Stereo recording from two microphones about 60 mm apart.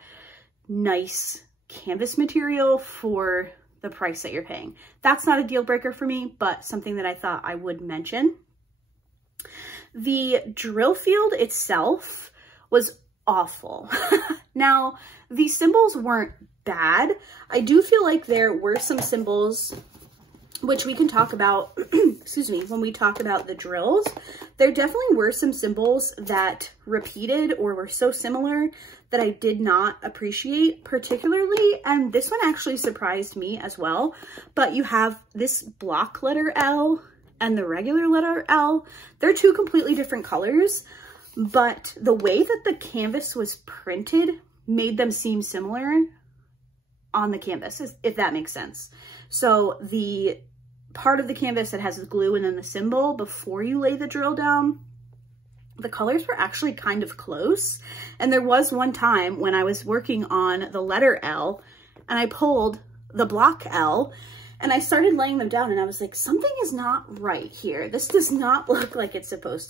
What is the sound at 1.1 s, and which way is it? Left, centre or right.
Speech, right.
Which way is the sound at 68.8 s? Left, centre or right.
Right.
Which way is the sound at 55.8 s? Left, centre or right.
Right.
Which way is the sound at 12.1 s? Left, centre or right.
Right.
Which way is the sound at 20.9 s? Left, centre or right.
Right.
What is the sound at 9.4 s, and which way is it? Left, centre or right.
Speech, right.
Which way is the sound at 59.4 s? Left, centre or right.
Right.